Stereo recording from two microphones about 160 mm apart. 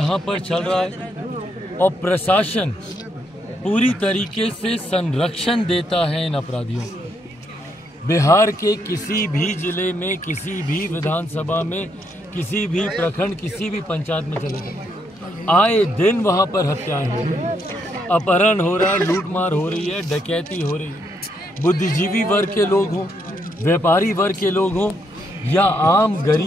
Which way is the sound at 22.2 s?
15° left (ahead or behind).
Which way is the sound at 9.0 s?
60° left (ahead or behind).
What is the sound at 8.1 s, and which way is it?
A man's voice, 20° left (ahead or behind).